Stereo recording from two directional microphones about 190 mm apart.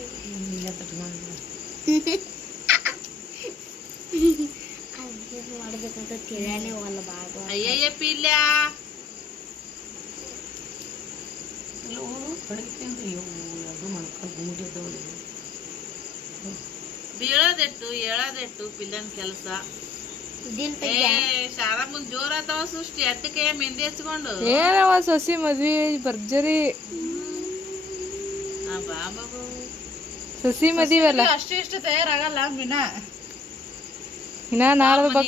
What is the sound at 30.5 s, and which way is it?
Speech, 10° right (ahead or behind).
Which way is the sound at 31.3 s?
30° right (ahead or behind).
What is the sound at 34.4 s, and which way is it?
Speech, 10° right (ahead or behind).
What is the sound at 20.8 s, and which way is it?
Speech, 5° right (ahead or behind).